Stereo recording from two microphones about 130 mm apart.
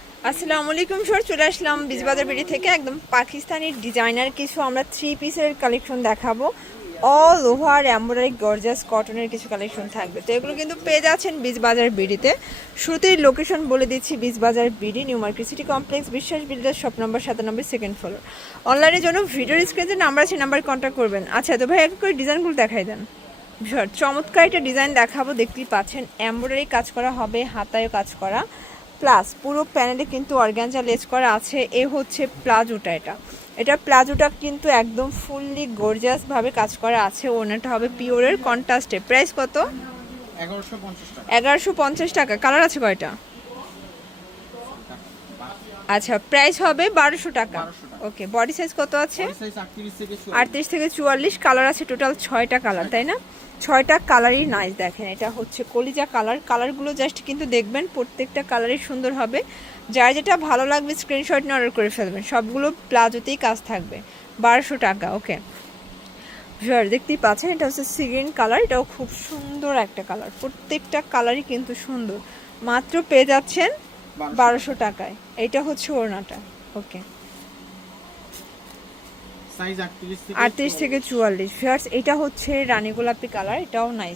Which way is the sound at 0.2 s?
Centre (ahead or behind).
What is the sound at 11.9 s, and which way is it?
Speech, 30° left (ahead or behind).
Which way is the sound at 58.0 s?
15° right (ahead or behind).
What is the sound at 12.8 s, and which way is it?
Speech, centre (ahead or behind).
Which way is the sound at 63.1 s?
Centre (ahead or behind).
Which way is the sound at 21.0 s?
5° right (ahead or behind).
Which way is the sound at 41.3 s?
Centre (ahead or behind).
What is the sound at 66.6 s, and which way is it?
A woman's voice, 10° right (ahead or behind).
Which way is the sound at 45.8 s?
Centre (ahead or behind).